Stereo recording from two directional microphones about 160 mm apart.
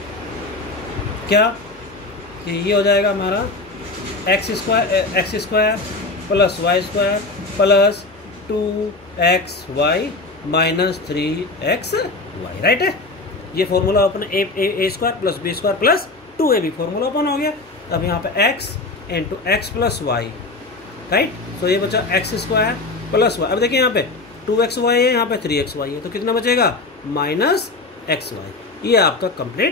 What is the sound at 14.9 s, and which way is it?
Speech, 75° left (ahead or behind).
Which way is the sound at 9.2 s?
90° left.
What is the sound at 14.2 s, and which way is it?
Speech, 65° left (ahead or behind).